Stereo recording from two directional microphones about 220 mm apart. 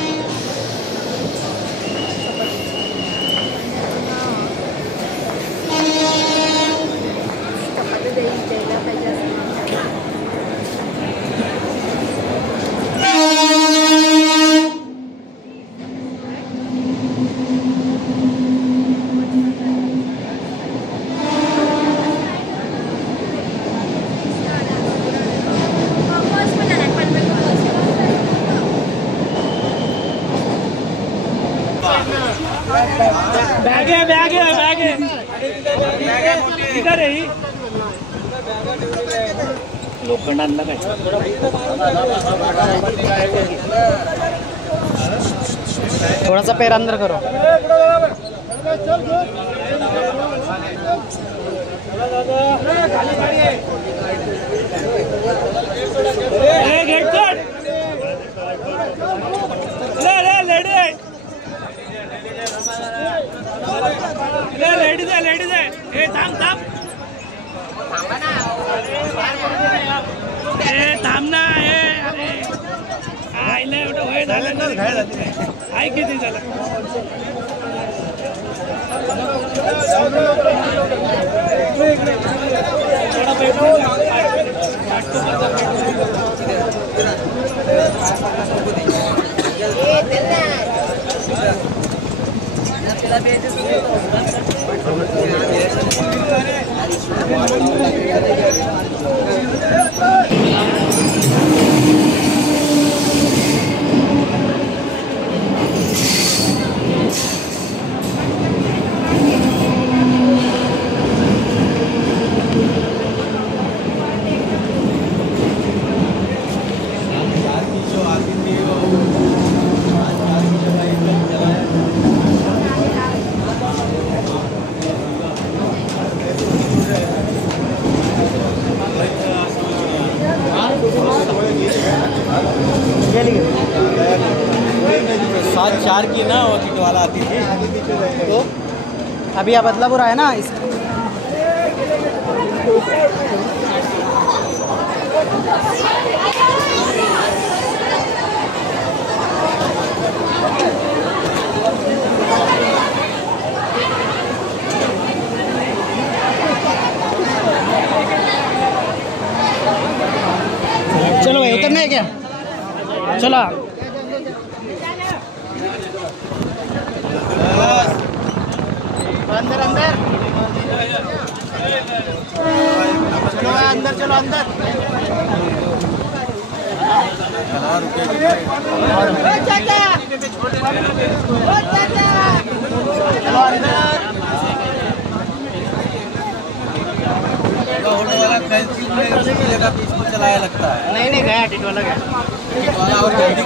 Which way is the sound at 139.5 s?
5° left (ahead or behind).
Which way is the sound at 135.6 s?
20° left (ahead or behind).